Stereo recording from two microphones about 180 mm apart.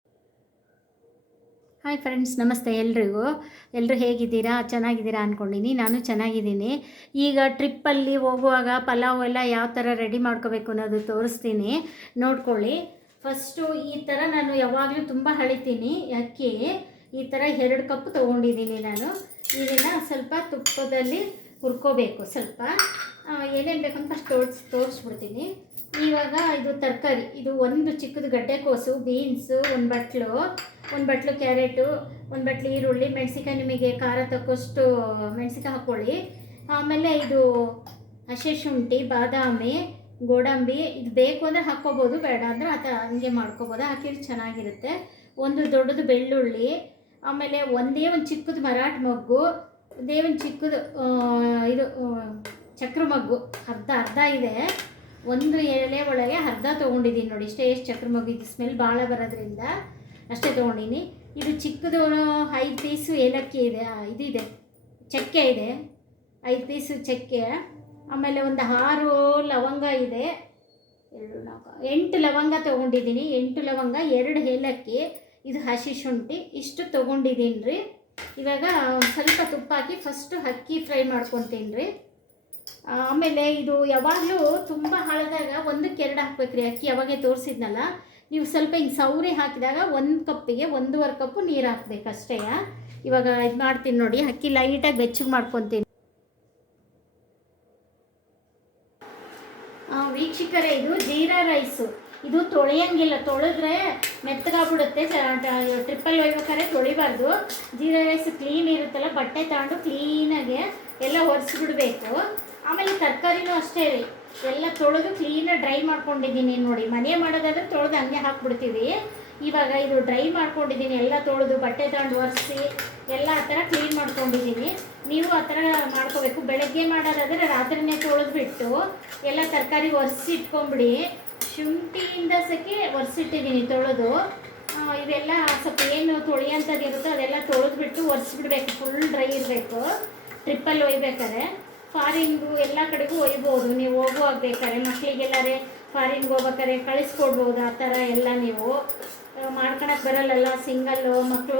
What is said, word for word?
Hi friends, ನಮಸ್ತೆ ಎಲ್ರಿಗೂ. ಎಲ್ಲರೂ ಹೇಗಿದ್ದೀರಾ? ಚೆನ್ನಾಗಿದ್ದೀರಾ ಅಂದ್ಕೊಂಡಿನಿ. ನಾನು ಚೆನ್ನಾಗಿದ್ದೀನಿ. ಈಗ ಟ್ರಿಪ್ಪಲ್ಲಿ ಹೋಗುವಾಗ ಪಲಾವ್ ಎಲ್ಲ ಯಾವ ಥರ ರೆಡಿ ಮಾಡ್ಕೋಬೇಕು ಅನ್ನೋದು ತೋರಿಸ್ತೀನಿ, ನೋಡ್ಕೊಳ್ಳಿ. ಫಸ್ಟು ಈ ಥರ ನಾನು ಯಾವಾಗಲೂ ತುಂಬ ಹಳಿತೀನಿ ಅಕ್ಕಿ. ಈ ಥರ ಎರಡು ಕಪ್ ತೊಗೊಂಡಿದ್ದೀನಿ ನಾನು. ಇದನ್ನು ಸ್ವಲ್ಪ ತುಪ್ಪದಲ್ಲಿ ಹುರ್ಕೋಬೇಕು. ಸ್ವಲ್ಪ ಏನೇನು ಬೇಕಂತ ಫಸ್ಟ್ ತೋರಿಸ್ ತೋರಿಸ್ಬಿಡ್ತೀನಿ. ಇವಾಗ ಇದು ತರಕಾರಿ, ಇದು ಒಂದು ಚಿಕ್ಕದು ಗಡ್ಡೆಕೋಸು, ಬೀನ್ಸು, ಒಂದು ಬಟ್ಲು ಒಂದು ಬಟ್ಲು ಕ್ಯಾರೆಟು, ಒಂದು ಬಟ್ಲು ಈರುಳ್ಳಿ, ಮೆಣಸಿಕಾಯಿ ನಿಮಗೆ ಖಾರ ತಕ್ಕಷ್ಟು ಮೆಣಸಿಕಾಯಿ ಹಾಕ್ಕೊಳ್ಳಿ. ಆಮೇಲೆ ಇದು ಹಸಿ ಶುಂಠಿ, ಬಾದಾಮಿ, ಗೋಡಂಬಿ, ಇದು ಬೇಕು ಅಂದರೆ ಹಾಕ್ಕೋಬೋದು, ಬೇಡ ಅಂದರೆ ಆತ ಹಂಗೆ ಮಾಡ್ಕೋಬೋದು, ಹಾಕಿದ್ರೆ ಚೆನ್ನಾಗಿರುತ್ತೆ. ಒಂದು ದೊಡ್ಡದು ಬೆಳ್ಳುಳ್ಳಿ, ಆಮೇಲೆ ಒಂದೇ ಒಂದು ಚಿಕ್ಕದು ಮರಾಠ ಮೊಗ್ಗು, ಒಂದೇ ಒಂದು ಚಿಕ್ಕದು ಇದು ಚಕ್ರ ಮೊಗ್ಗು, ಅರ್ಧ ಅರ್ಧ ಇದೆ. ಒಂದು ಎಲೆ ಒಳಗೆ ಅರ್ಧ ತೊಗೊಂಡಿದ್ದೀನಿ ನೋಡಿ, ಇಷ್ಟೇ. ಎಷ್ಟು ಚಕ್ರ ಮೊಗ್ಗು, ಇದು ಸ್ಮೆಲ್ ಭಾಳ ಬರೋದ್ರಿಂದ ಅಷ್ಟೇ ತೊಗೊಂಡಿನಿ. ಇದು ಚಿಕ್ಕದು ಐದು ಪೀಸು ಏಲಕ್ಕಿ ಇದೆ, ಇದಿದೆ ಚಕ್ಕೆ ಇದೆ, ಐದು ಪೀಸು ಚಕ್ಕೆ. ಆಮೇಲೆ ಒಂದು ಆರು ಲವಂಗ ಇದೆ, ಎರಡು ನಾಲ್ಕು ಎಂಟು ಲವಂಗ ತೊಗೊಂಡಿದ್ದೀನಿ. ಎಂಟು ಲವಂಗ, ಎರಡು ಏಲಕ್ಕಿ, ಇದು ಹಸಿ ಶುಂಠಿ, ಇಷ್ಟು ತೊಗೊಂಡಿದ್ದೀನಿ ರೀ. ಇವಾಗ ಸ್ವಲ್ಪ ತುಪ್ಪ ಹಾಕಿ ಫಸ್ಟು ಅಕ್ಕಿ ಫ್ರೈ ಮಾಡ್ಕೊತೀನಿ ರೀ. ಆಮೇಲೆ ಇದು ಯಾವಾಗಲೂ ತುಂಬ ಹಳದಾಗ ಒಂದಕ್ಕೆ ಎರಡು ಹಾಕ್ಬೇಕು ರೀ ಅಕ್ಕಿ. ಯಾವಾಗೇ ತೋರಿಸಿದ್ನಲ್ಲ, ನೀವು ಸ್ವಲ್ಪ ಹಿಂಗೆ ಸೌರಿ ಹಾಕಿದಾಗ ಒಂದು ಕಪ್ಪಿಗೆ ಒಂದೂವರೆ ಕಪ್ಪು ನೀರು ಹಾಕ್ಬೇಕಷ್ಟೇ. ಇವಾಗ ಇದು ಮಾಡ್ತೀನಿ ನೋಡಿ, ಅಕ್ಕಿ ಲೈಟಾಗಿ ಬೆಚ್ಚಗೆ ಮಾಡ್ಕೊತೀನಿ. ವೀಕ್ಷಕರೇ, ಇದು ಜೀರಾ ರೈಸು. ಇದು ತೊಳೆಯಂಗಿಲ್ಲ, ತೊಳೆದ್ರೆ ಮೆತ್ತಗಾಗ್ಬಿಡುತ್ತೆ. ಟ್ರಿಪ್ಪಲ್ಲಿ ಹೋಗ್ಬೇಕಾದ್ರೆ ತೊಳಿಬಾರ್ದು. ಜೀರಾ ರೈಸ್ ಕ್ಲೀನ್ ಇರುತ್ತಲ್ಲ, ಬಟ್ಟೆ ತಗೊಂಡು ಕ್ಲೀನಾಗೆ ಎಲ್ಲ ಒರೆಸ್ಬಿಡ್ಬೇಕು. ಆಮೇಲೆ ತರಕಾರಿನೂ ಅಷ್ಟೇ ರೀ, ಎಲ್ಲ ತೊಳೆದು ಕ್ಲೀನಾಗಿ ಡ್ರೈ ಮಾಡ್ಕೊಂಡಿದ್ದೀನಿ ನೋಡಿ. ಮನೆ ಮಾಡೋದಾದ್ರೆ ತೊಳೆದು ಹಂಗೆ ಹಾಕ್ಬಿಡ್ತೀವಿ. ಇವಾಗ ಇದು ಡ್ರೈ ಮಾಡ್ಕೊಂಡಿದ್ದೀನಿ, ಎಲ್ಲ ತೊಳೆದು ಬಟ್ಟೆ ತಗೊಂಡು ಒರೆಸಿ ಎಲ್ಲ ಆ ಥರ ಕ್ಲೀನ್ ಮಾಡ್ಕೊಂಡಿದ್ದೀನಿ. ನೀವು ಆ ಥರ ಮಾಡ್ಕೋಬೇಕು. ಬೆಳಗ್ಗೆ ಮಾಡೋದಾದರೆ ರಾತ್ರಿನೇ ತೊಳೆದ್ಬಿಟ್ಟು ಎಲ್ಲ ತರಕಾರಿ ಒರೆಸಿ ಇಟ್ಕೊಂಬಿಡಿ. ಶುಂಠಿಯಿಂದ ಸಕ್ಕೆ ಒರೆಸಿಟ್ಟಿದ್ದೀನಿ ತೊಳೆದು. ಇವೆಲ್ಲ ಸ್ವಲ್ಪ ಏನು ತೊಳೆಯೋಂಥದ್ದು ಇರುತ್ತೋ ಅದೆಲ್ಲ ತೊಳೆದ್ಬಿಟ್ಟು ಒರೆಸ್ಬಿಡ್ಬೇಕು, ಫುಲ್ ಡ್ರೈ ಇರಬೇಕು. ಟ್ರಿಪ್ಪಲ್ಲಿ ಒಯ್ಬೇಕಾದ್ರೆ ಫಾರಿನ್ಗೂ ಎಲ್ಲ ಕಡೆಗೂ ಒಯ್ಬೋದು ನೀವು ಹೋಗುವಾಗಬೇಕಾದ್ರೆ. ಮಕ್ಕಳಿಗೆಲ್ಲರೇ ಫಾರಿನ್ಗೆ ಹೋಗ್ಬೇಕಾದ್ರೆ ಕಳಿಸ್ಕೊಡ್ಬೋದು. ಆ ಥರ ಎಲ್ಲ ನೀವು ಮಾಡ್ಕೊಳಕ್ಕೆ ಬರಲ್ಲಲ್ಲ, ಸಿಂಗಲ್ಲು ಮಕ್ಕಳು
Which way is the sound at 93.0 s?
60° left (ahead or behind).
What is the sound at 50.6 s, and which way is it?
Speech, 60° left (ahead or behind).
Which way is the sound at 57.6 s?
60° left (ahead or behind).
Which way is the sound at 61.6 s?
60° left (ahead or behind).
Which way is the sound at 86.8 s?
80° left.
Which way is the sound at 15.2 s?
65° left (ahead or behind).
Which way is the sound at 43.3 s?
65° left (ahead or behind).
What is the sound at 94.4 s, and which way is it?
A woman's voice, 35° left (ahead or behind).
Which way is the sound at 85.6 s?
65° left (ahead or behind).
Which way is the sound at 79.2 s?
55° left (ahead or behind).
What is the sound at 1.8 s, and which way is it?
A woman's voice, centre (ahead or behind).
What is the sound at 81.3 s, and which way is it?
A woman's voice, 55° left (ahead or behind).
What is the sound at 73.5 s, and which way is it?
A woman's voice, 60° left (ahead or behind).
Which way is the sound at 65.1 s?
70° left (ahead or behind).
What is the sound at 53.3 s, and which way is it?
A woman's voice, 55° left (ahead or behind).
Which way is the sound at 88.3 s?
65° left (ahead or behind).